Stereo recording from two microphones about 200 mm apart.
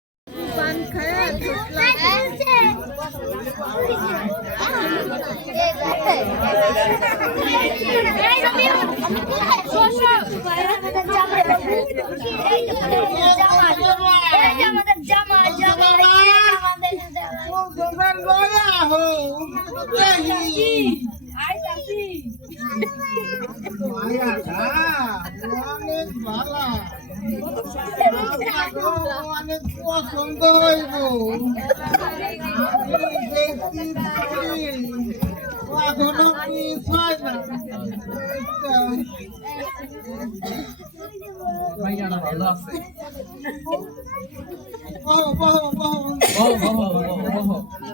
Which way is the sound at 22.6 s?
50° left (ahead or behind).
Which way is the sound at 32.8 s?
40° left (ahead or behind).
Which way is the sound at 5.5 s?
15° right (ahead or behind).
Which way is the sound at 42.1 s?
35° right (ahead or behind).